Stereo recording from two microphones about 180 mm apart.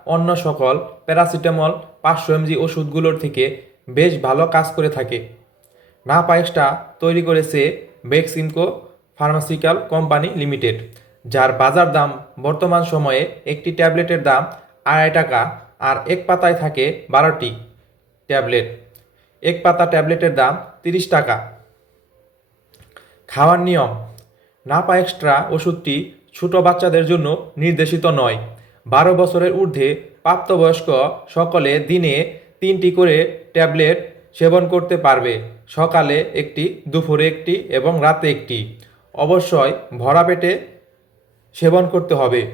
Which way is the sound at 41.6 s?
10° left (ahead or behind).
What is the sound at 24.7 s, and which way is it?
A man's voice, 10° left (ahead or behind).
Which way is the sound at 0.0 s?
10° left (ahead or behind).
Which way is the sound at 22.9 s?
10° left (ahead or behind).